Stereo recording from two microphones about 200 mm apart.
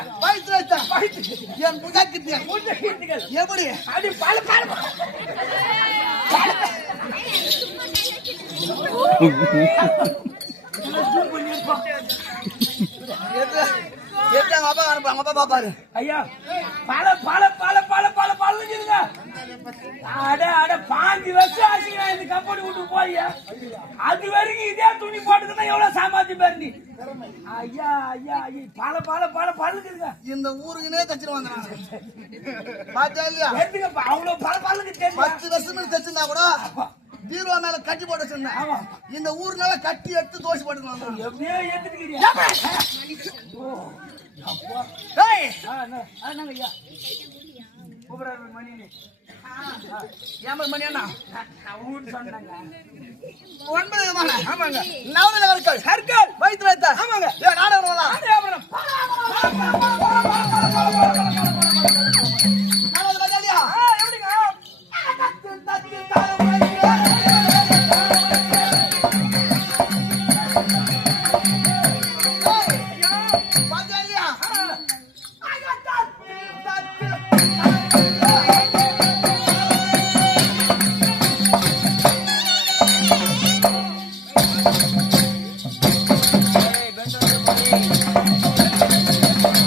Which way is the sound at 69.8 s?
5° right (ahead or behind).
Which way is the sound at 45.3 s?
10° left (ahead or behind).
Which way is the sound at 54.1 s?
5° right (ahead or behind).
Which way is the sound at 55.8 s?
10° left (ahead or behind).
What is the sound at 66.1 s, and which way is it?
Music, centre (ahead or behind).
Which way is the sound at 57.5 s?
10° right (ahead or behind).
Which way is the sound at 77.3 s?
Centre (ahead or behind).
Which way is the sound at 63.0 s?
25° left (ahead or behind).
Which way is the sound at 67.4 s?
Centre (ahead or behind).